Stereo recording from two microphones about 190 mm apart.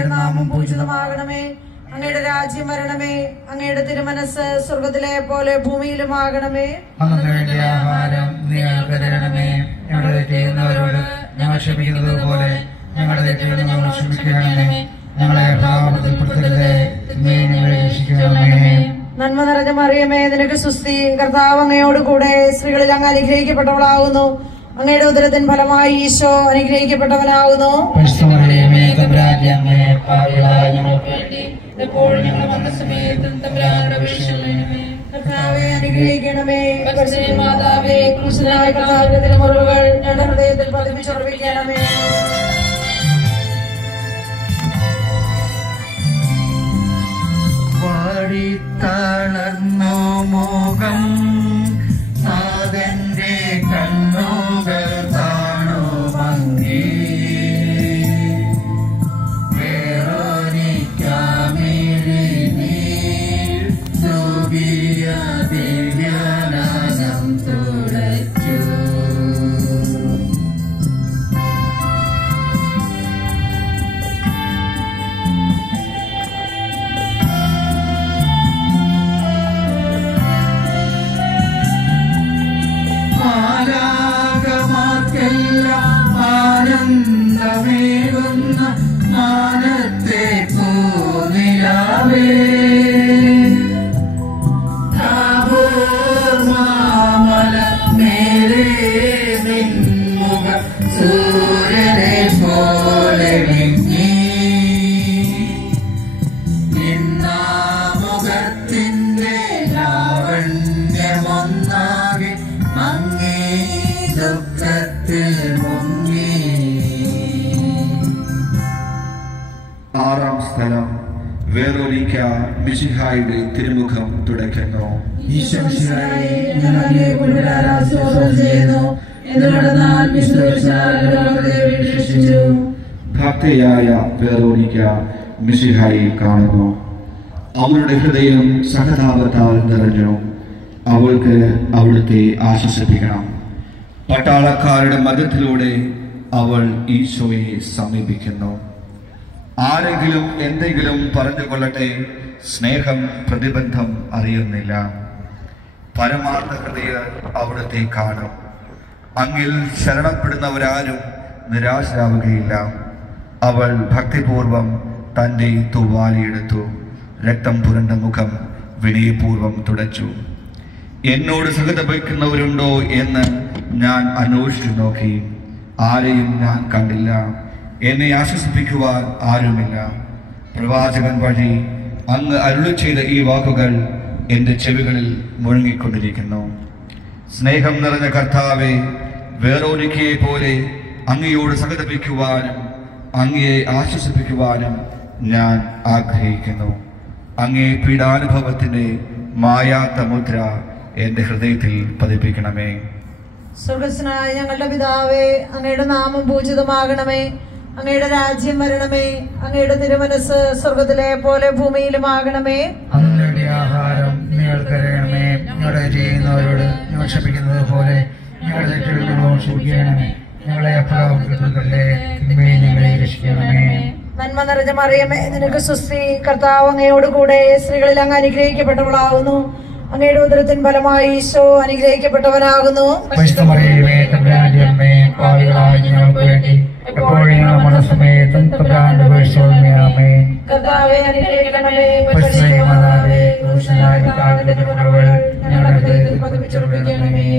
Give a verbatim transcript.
നാമം പൂജിതമാകണമേ. അങ്ങയുടെ രാജ്യം വരണമേ. അങ്ങയുടെ തിരുമനസ് സ്വർഗത്തിലെ പോലെ ഭൂമിയിലുമാകണമേ. ആഹാരം ഞങ്ങൾക്ക് തരണമേ. ഞങ്ങളുടെ തെറ്റ് ചെയ്യുന്നവരോട് ഞങ്ങൾ ക്ഷമിക്കുന്നത് പോലെ ഞങ്ങളുടെ തെറ്റുകൾ ഞങ്ങൾ ക്ഷമിക്കണമേ. ഞങ്ങളെ പാപത്തിൽപ്പെടുത്തരുതേ, ഞങ്ങളെ രക്ഷിക്കണമേ. നന്മ നിറഞ്ഞ മറിയമേ, നിനക്ക് സ്തുതി. കർത്താവ് അങ്ങയോട് കൂടെ സ്ത്രീകളിൽ അങ്ങ് അനുഗ്രഹിക്കപ്പെട്ടവളാകുന്നു. അങ്ങയുടെ ഉദരത്തിൻ ഫലമായി ഈശോ അനുഗ്രഹിക്കപ്പെട്ടവനാകുന്നു. അനുഗ്രഹിക്കണമേ. മാതാവേ, ക്രൂശിതനായ കർത്താവിന്റെ തിരുമുറിവുകൾ ഞങ്ങളുടെ ഹൃദയത്തിൽ പതിപ്പിച്ചുറപ്പിക്കണമേ. വാടിത്തളർന്നു മുഖം നാഥന്റെ കണ്ണുകൾ കാണു ഭംഗി വേറൊനിക്കാമിഴിനീർ സുബിയ ദിവ്യനാദം തുറച്ചു. ആനന്ദമേകുന്ന മാനത്തെ പൂനിലാവേ മാമല മേലേ നിൻമുഖ സൂര്യനെ പോലെ വിങ്ങി നിന്നാ മുഖത്തിന്റെ ലാവണ്യമൊന്നാകെ മങ്ങി ദുഃഖത്തിൽ മുങ്ങി. ആറാം സ്ഥലം വേറൊരിക്ക മിശിഹായുടെ തിരുമുഖം തുടയ്ക്കുന്നു. ഭക്തയായ വേറൊരിക്ക മിശിഹായെ കാണുന്നു. അവളുടെ ഹൃദയം സഹതാപത്താൽ നിറഞ്ഞു. അവൾക്ക് അവിടുത്തെ ആശ്വസിപ്പിക്കണം. പട്ടാളക്കാരുടെ മധ്യത്തിലൂടെ അവൾ ഈശോയെ സമീപിക്കുന്നു. ആരെങ്കിലും എന്തെങ്കിലും പറഞ്ഞുകൊള്ളട്ടെ, സ്നേഹം പ്രതിബന്ധം അറിയുന്നില്ല. പരമാർത്ഥ ഹൃദയ അവിടുത്തെ കാണും. അങ്ങിൽ ശരണപ്പെടുന്നവരാരും നിരാശരാവുകയില്ല. അവൾ ഭക്തിപൂർവം തൻ്റെ തൂവാലയെടുത്തു. രക്തം പുരണ്ട മുഖം വിനയപൂർവം തുടച്ചു. എന്നോട് സഹതപിക്കുന്നവരുണ്ടോ എന്ന് ഞാൻ അന്വേഷിച്ചു നോക്കി. ആരെയും ഞാൻ കണ്ടില്ല. എന്നെ ആശ്വസിപ്പിക്കുവാൻ ആരുമില്ല. പ്രവാചകൻ വഴി അങ്ങ് അരുളി ചെയ്ത ഈ വാക്കുകൾ എൻ്റെ ചെവികളിൽ മുഴങ്ങിക്കൊണ്ടിരിക്കുന്നു. സ്നേഹം നിറഞ്ഞ കർത്താവെ, വേറൊരിക്കയെ പോലെ അങ്ങയോട് സഹതപിക്കുവാനും അങ്ങയെ ആശ്വസിപ്പിക്കുവാനും ഞാൻ ആഗ്രഹിക്കുന്നു. അങ്ങേ പീഡാനുഭവത്തിന്റെ മായാത്ത മുദ്ര എൻ്റെ ഹൃദയത്തിൽ പതിപ്പിക്കണമേ. സ്വർഗ്ഗസ്ഥനായ ഞങ്ങളുടെ പിതാവേ, അങ്ങയുടെ നാമം പൂജിതമാകണമേ. അങ്ങയുടെ രാജ്യം വരണമേ. അങ്ങയുടെ തിരുമനസ് സ്വർഗത്തിലെ പോലെ ഭൂമിയിലുമാകണമേ. അങ്ങയുടെ ആഹാരം ഞങ്ങൾക്ക് തരണമേ. ഞങ്ങളുടെ ചെയ്യുന്നവരോട് ഞങ്ങൾ ക്ഷമിക്കുന്നത് പോലെ ഞങ്ങളുടെ തെറ്റുകളോട് ക്ഷമിക്കണമേ. ഞങ്ങളെ അപ്രാപ്തരാക്കരുതേ, തിന്മയിൽ ഞങ്ങളെ രക്ഷിക്കണമേ. നന്മ നിറഞ്ഞ മറിയമേ, നിനക്ക് സ്തുതി. കർത്താവ് അങ്ങയോട് കൂടെ സ്ത്രീകളിൽ അങ്ങ് അനുഗ്രഹിക്കപ്പെട്ടവളാകുന്നു. അങ്ങയുടെ ഉദരത്തിൻ ഫലമായി ഈശോ അനുഗ്രഹിക്കപ്പെട്ടവനാകുന്നു. കർത്താവേ അനുഗ്രഹിക്കണമേ.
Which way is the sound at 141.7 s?
45° right (ahead or behind).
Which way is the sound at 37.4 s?
35° left (ahead or behind).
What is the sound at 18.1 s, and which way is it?
Speech, 15° left (ahead or behind).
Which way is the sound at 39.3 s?
25° left (ahead or behind).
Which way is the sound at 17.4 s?
20° left (ahead or behind).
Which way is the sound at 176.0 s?
30° right (ahead or behind).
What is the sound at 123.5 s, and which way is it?
Chant, 60° right (ahead or behind).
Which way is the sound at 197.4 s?
10° left (ahead or behind).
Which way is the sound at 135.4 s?
55° right (ahead or behind).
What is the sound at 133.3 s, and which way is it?
Chant, 60° right (ahead or behind).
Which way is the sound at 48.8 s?
5° left (ahead or behind).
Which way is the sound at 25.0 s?
45° left (ahead or behind).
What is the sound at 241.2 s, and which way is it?
A man's voice, 25° left (ahead or behind).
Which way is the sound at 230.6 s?
15° right (ahead or behind).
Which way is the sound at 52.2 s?
20° right (ahead or behind).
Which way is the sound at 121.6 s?
60° right (ahead or behind).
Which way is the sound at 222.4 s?
5° left (ahead or behind).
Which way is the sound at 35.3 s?
65° left (ahead or behind).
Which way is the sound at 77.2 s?
45° right (ahead or behind).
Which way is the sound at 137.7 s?
55° right (ahead or behind).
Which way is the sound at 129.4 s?
65° right (ahead or behind).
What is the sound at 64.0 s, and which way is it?
Music, 50° right (ahead or behind).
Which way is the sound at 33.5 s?
75° left (ahead or behind).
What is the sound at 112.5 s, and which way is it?
Music, 65° right (ahead or behind).